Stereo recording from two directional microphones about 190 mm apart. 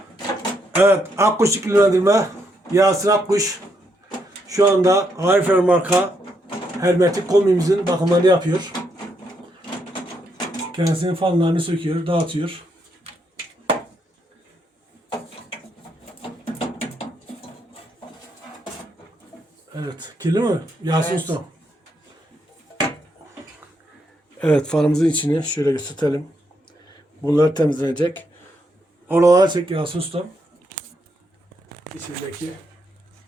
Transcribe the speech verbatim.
Evet, Akkuş iklimlendirme. Yasir Akkuş şu anda Harifer marka hermetik kombimizin bakımlarını yapıyor. Kendisinin fanlarını söküyor, dağıtıyor. Evet, kirli mi? Yasin evet. Usta. Evet, fanımızın içini şöyle gösterelim. Bunlar temizlenecek. Oraları çek Yasin Usta. İçindeki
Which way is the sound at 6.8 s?
20° right (ahead or behind).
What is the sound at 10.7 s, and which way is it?
Speech, 25° right (ahead or behind).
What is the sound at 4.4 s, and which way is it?
Speech, 15° right (ahead or behind).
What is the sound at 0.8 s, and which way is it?
Speech, 15° right (ahead or behind).